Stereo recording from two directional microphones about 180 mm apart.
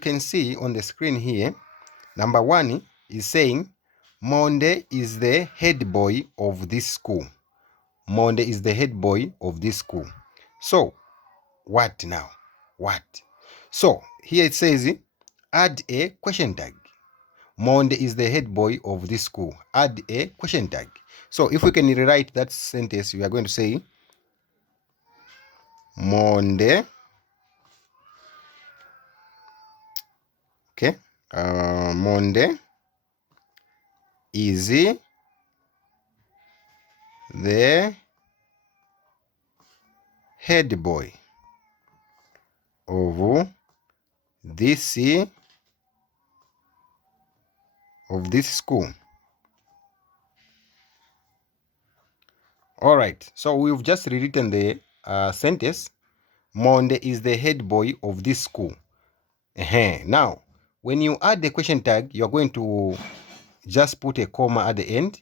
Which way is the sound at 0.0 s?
40° left (ahead or behind).